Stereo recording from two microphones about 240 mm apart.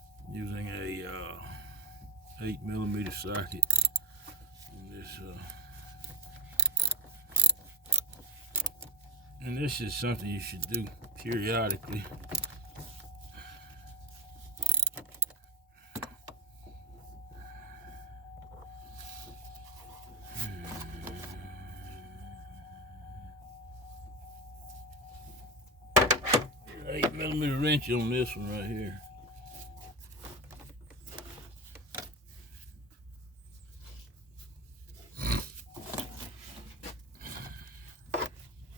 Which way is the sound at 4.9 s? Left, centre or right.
Right.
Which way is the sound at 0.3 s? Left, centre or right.
Right.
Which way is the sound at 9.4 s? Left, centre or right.
Right.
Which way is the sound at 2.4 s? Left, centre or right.
Right.